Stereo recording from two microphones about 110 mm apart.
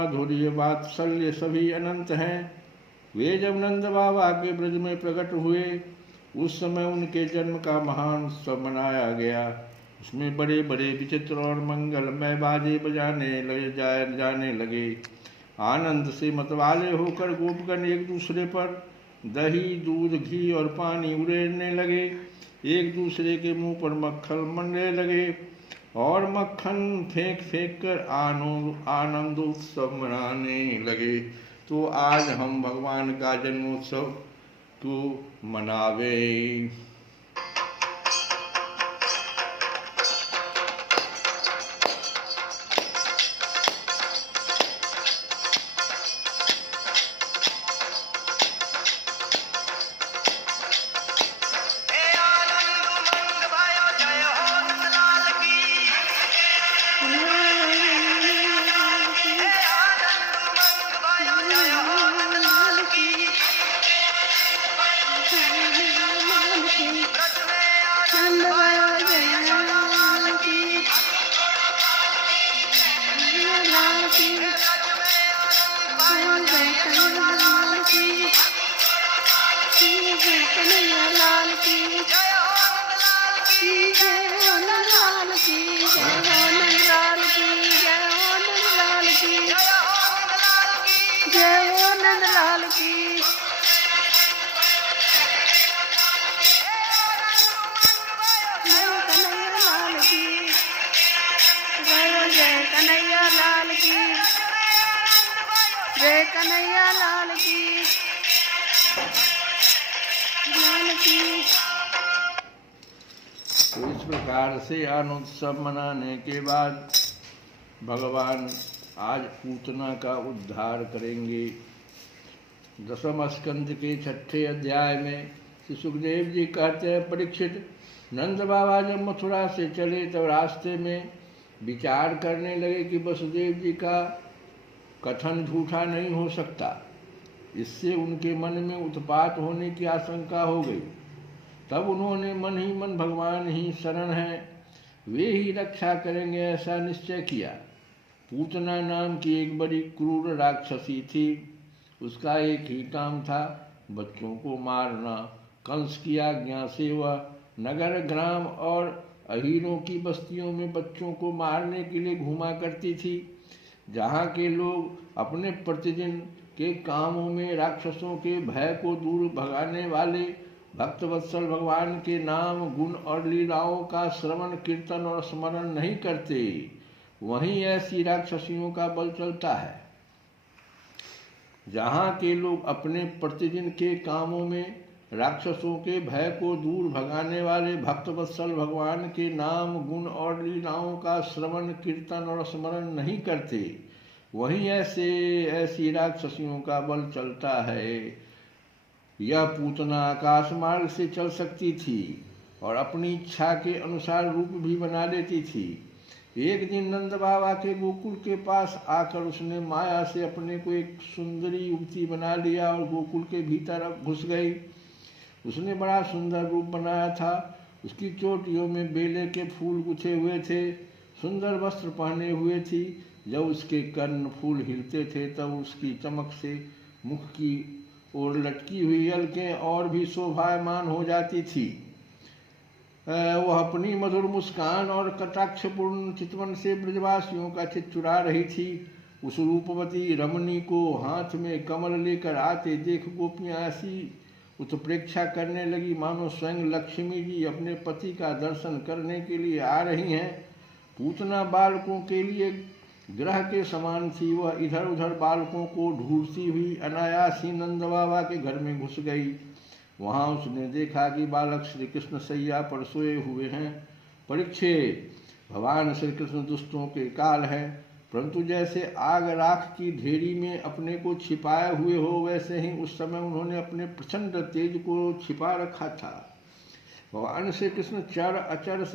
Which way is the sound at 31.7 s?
45° left (ahead or behind).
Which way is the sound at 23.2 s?
40° left (ahead or behind).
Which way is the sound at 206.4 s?
35° left (ahead or behind).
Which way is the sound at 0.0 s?
45° left (ahead or behind).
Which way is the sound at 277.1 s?
40° left (ahead or behind).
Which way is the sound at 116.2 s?
45° left (ahead or behind).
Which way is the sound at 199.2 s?
35° left (ahead or behind).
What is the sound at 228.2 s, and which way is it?
A man's voice, 35° left (ahead or behind).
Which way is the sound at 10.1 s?
50° left (ahead or behind).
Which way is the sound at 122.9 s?
35° left (ahead or behind).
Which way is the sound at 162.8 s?
40° left (ahead or behind).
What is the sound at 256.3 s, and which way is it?
A man's voice, 30° left (ahead or behind).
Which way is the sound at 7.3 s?
40° left (ahead or behind).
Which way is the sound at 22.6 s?
45° left (ahead or behind).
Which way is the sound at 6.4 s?
40° left (ahead or behind).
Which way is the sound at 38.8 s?
25° right (ahead or behind).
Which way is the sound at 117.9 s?
40° left (ahead or behind).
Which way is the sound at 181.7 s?
35° left (ahead or behind).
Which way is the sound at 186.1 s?
40° left (ahead or behind).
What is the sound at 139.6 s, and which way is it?
A man's voice, 40° left (ahead or behind).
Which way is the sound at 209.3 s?
35° left (ahead or behind).